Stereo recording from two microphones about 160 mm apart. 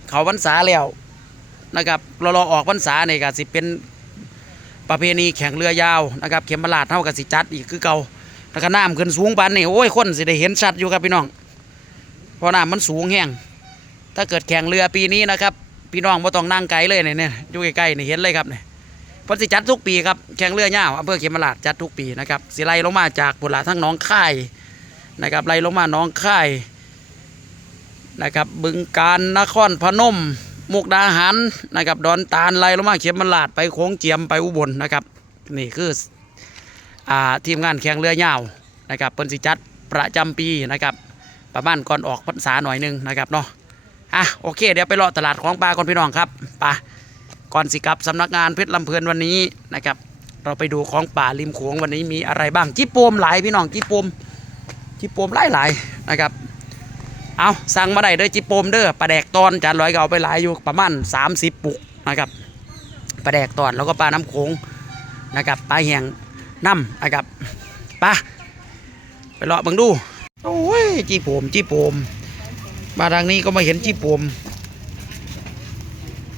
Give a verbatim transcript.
เขาพรรษาแล้วนะครับรอรอออกพรรษาเนี่ยก็สิเป็นประเพณีแข่งเรือยาวนะครับเข็มราชเท่ากับสิจัดอีกคือเก่าแล้วก็น้ำขึ้นสูงปานนี่โอ้ยคนสิได้เห็นชัดอยู่ครับพี่น้องเพราะน้ำมันสูงแห้งถ้าเกิดแข่งเรือปีนี้นะครับพี่น้องไม่ต้องนั่งไกลเลยเนี่ยเนี่ยอยู่ใกล้ๆนี่เห็นเลยครับเนี่ยเพราะสิจัดทุกปีครับแข่งเรือยาวอำเภอเข็มราชจัดทุกปีนะครับสิไล่ลงมาจากบุรีทั้งน้องค่ายนะครับไล่ลงมาน้องค่ายนะครับบึงกาฬนครพนมมุกดาหารนะครับดอนตาลไล่ลงมาเข็มราชไปโค้งเจียมไปอุบลนะครับนี่คืออ่าทีมงานแข่งเรือยาวนะครับเปิ้นสิจัดประจำปีนะครับประมาณก่อนออกพรรษาหน่อยนึงนะครับเนาะอ่ะโอเคเดี๋ยวไปเลาะตลาดของปลาก่อนพี่น้องครับปลาก่อนสิกลับสำนักงานเพชรลำเพลินวันนี้นะครับเราไปดูของป่าริมโขงวันนี้มีอะไรบ้างจิโปมหลายพี่น้องจิโปมจิโปมหลายหลายนะครับเอาสั่งมาได้เด้อจิโปมเด้อปลาแดกตอนจานร้อยก็เอาไปหลายอยู่ประมาณสามสิบปุกนะครับปลาแดกตอนแล้วก็ปลาน้ำโขงนะครับปลาแห้งน้ำนะครับปลาไปเลาะบังดูโอ้ยจิโปมจิโปมมาทางนี้ก็มาเห็นจิโปม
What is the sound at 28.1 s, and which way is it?
Speech, centre (ahead or behind).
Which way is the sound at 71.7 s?
15° right (ahead or behind).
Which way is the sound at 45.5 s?
15° left (ahead or behind).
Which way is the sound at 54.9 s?
25° left (ahead or behind).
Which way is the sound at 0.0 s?
10° left (ahead or behind).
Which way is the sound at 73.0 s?
5° right (ahead or behind).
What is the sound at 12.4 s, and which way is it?
Speech, 5° left (ahead or behind).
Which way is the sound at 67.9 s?
Centre (ahead or behind).